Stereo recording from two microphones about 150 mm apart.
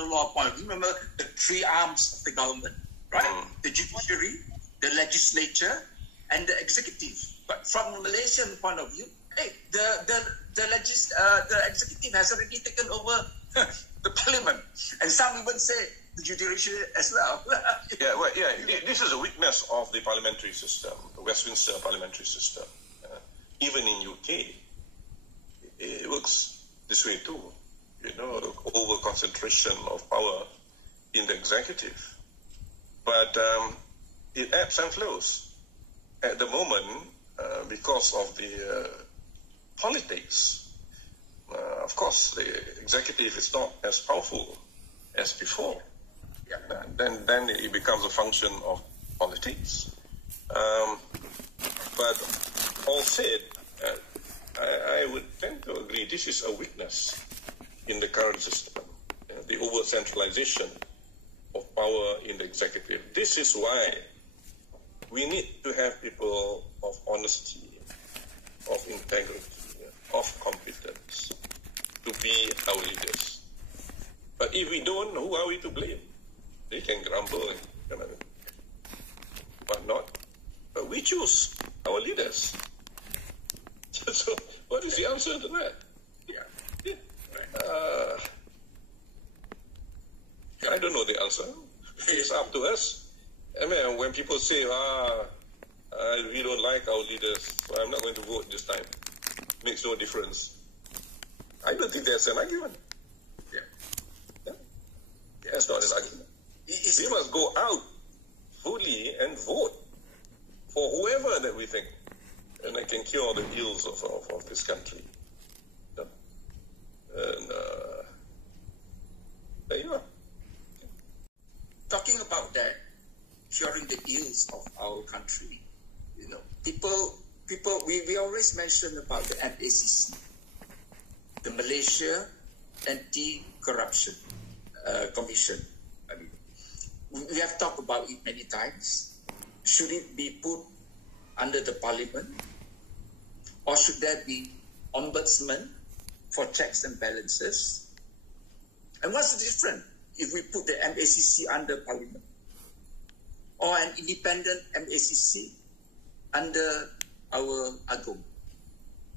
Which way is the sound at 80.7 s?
30° left (ahead or behind).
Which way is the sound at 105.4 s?
20° left (ahead or behind).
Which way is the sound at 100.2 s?
20° left (ahead or behind).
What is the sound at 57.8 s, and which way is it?
Speech, 40° left (ahead or behind).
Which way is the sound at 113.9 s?
35° left (ahead or behind).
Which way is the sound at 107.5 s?
20° left (ahead or behind).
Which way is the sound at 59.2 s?
40° left (ahead or behind).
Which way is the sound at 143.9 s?
30° left (ahead or behind).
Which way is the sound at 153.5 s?
20° left (ahead or behind).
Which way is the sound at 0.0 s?
25° left (ahead or behind).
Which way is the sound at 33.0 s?
15° left (ahead or behind).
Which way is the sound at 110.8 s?
40° left (ahead or behind).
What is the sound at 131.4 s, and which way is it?
Speech, 30° left (ahead or behind).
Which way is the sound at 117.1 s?
30° left (ahead or behind).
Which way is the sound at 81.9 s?
30° left (ahead or behind).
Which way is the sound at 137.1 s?
30° left (ahead or behind).